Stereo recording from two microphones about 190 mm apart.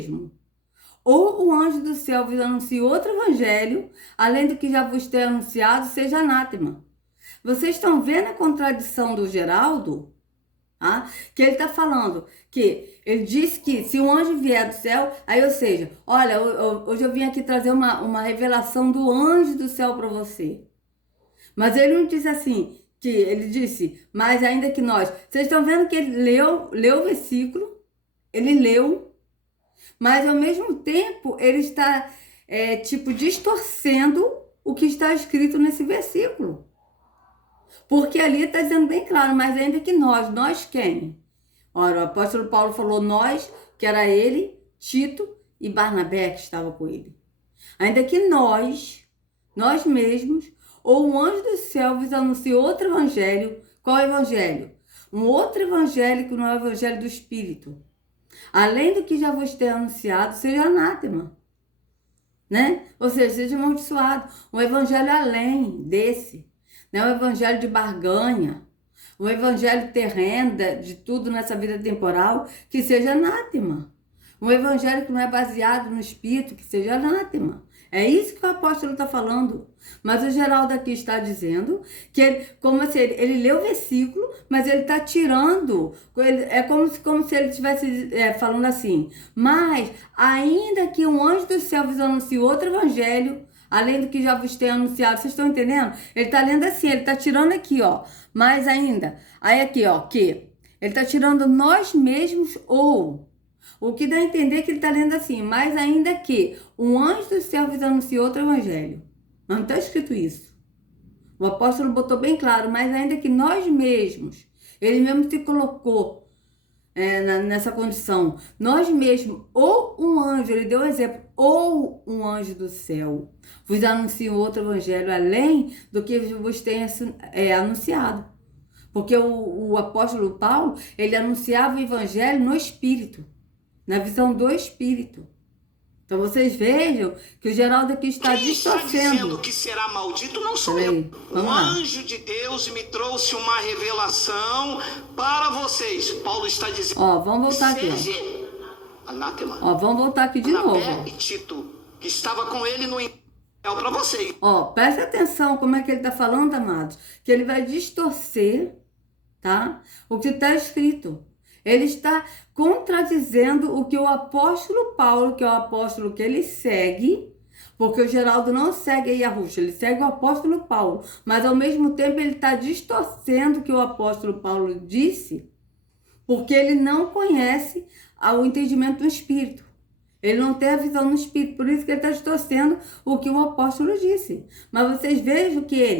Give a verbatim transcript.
mesmo. Ou o anjo do céu vos anuncia outro evangelho, além do que já vos ter anunciado, seja anátema. Vocês estão vendo a contradição do Geraldo? Ah, que ele está falando que ele disse que se um anjo vier do céu, aí ou seja, olha, hoje eu vim aqui trazer uma, uma revelação do anjo do céu para você. Mas ele não disse assim, que ele disse, mas ainda que nós, vocês estão vendo que ele leu, leu o versículo, ele leu, mas ao mesmo tempo ele está é, tipo distorcendo o que está escrito nesse versículo. Porque ali está dizendo bem claro, mas ainda que nós, nós quem? Ora, o apóstolo Paulo falou nós, que era ele, Tito e Barnabé que estava com ele. Ainda que nós, nós mesmos, ou um anjo do céu vos anuncia outro evangelho. Qual evangelho? Um outro evangelho que não é o evangelho do Espírito. Além do que já vos ter anunciado, seja anátema. Né? Ou seja, seja amaldiçoado. Um evangelho além desse. Não é um evangelho de barganha, um evangelho terreno, de tudo nessa vida temporal, que seja anátema. Um evangelho que não é baseado no Espírito, que seja anátema. É isso que o apóstolo está falando. Mas o Geraldo aqui está dizendo que ele, como se ele, ele lê o versículo, mas ele está tirando. Ele, é como se, como se ele estivesse é, falando assim, mas ainda que um anjo do céu vos anuncie outro evangelho, além do que já vos tenho anunciado, vocês estão entendendo? Ele está lendo assim, ele está tirando aqui, ó, mais ainda. Aí aqui, ó, que ele está tirando nós mesmos ou, o que dá a entender que ele está lendo assim, mas ainda que um anjo do céu vos anuncie outro evangelho. Mas não está escrito isso. O apóstolo botou bem claro, mas ainda que nós mesmos, ele mesmo se colocou é, na, nessa condição, nós mesmos, ou um anjo, ele deu um exemplo, ou um anjo do céu vos anuncia outro evangelho além do que vos tenha é, anunciado. Porque o, o apóstolo Paulo, ele anunciava o evangelho no Espírito, na visão do Espírito. Então vocês vejam que o Geraldo aqui está Quem distorcendo. Quem está dizendo que será maldito não sou eu. Um anjo de Deus me trouxe uma revelação para vocês. Paulo está dizendo... Ó, vamos voltar aqui. Ó. Anátema. Ó, vamos voltar aqui de novo. E Tito, que estava com ele no inferno para vocês. Ó, preste atenção como é que ele está falando, amados. Que ele vai distorcer, tá? O que está escrito. Ele está contradizendo o que o apóstolo Paulo, que é o apóstolo que ele segue, porque o Geraldo não segue a Yahushua, ele segue o apóstolo Paulo, mas ao mesmo tempo ele está distorcendo o que o apóstolo Paulo disse, porque ele não conhece o entendimento do Espírito. Ele não tem a visão no Espírito, por isso que ele está distorcendo o que o apóstolo disse. Mas vocês vejam que ele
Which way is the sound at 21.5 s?
55° right (ahead or behind).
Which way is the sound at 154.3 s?
65° right (ahead or behind).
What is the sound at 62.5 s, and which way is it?
A woman's voice, 55° right (ahead or behind).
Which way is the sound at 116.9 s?
55° right (ahead or behind).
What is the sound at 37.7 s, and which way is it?
A woman's voice, 60° right (ahead or behind).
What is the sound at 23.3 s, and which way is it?
A woman's voice, 60° right (ahead or behind).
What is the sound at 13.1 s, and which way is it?
Speech, 55° right (ahead or behind).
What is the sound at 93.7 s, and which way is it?
A woman's voice, 60° right (ahead or behind).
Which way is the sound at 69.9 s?
55° right (ahead or behind).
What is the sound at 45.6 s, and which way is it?
A woman's voice, 55° right (ahead or behind).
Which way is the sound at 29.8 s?
60° right (ahead or behind).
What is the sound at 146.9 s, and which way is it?
Speech, 65° right (ahead or behind).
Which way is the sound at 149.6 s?
60° right (ahead or behind).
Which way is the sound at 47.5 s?
60° right (ahead or behind).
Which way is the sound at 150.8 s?
5° left (ahead or behind).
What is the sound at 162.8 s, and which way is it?
A woman's voice, 60° right (ahead or behind).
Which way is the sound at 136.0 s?
55° right (ahead or behind).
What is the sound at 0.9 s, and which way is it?
Speech, 60° right (ahead or behind).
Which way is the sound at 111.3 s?
60° right (ahead or behind).